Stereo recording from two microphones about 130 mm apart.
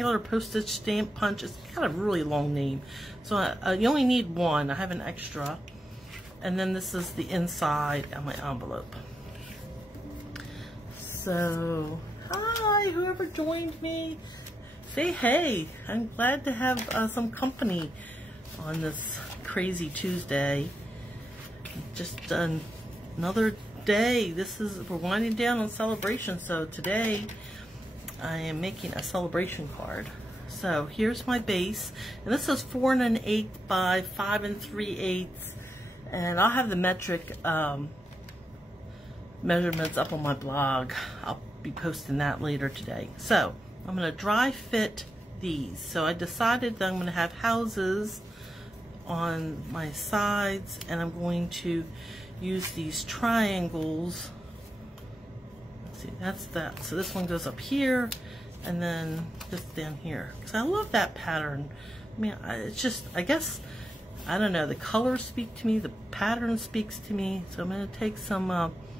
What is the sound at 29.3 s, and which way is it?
A woman's voice, 15° left (ahead or behind).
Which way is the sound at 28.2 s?
Centre (ahead or behind).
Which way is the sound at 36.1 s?
20° left (ahead or behind).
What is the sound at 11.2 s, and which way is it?
A child's voice, 20° left (ahead or behind).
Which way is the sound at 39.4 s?
5° left (ahead or behind).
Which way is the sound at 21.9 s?
Centre (ahead or behind).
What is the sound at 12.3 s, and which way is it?
A child's voice, 30° left (ahead or behind).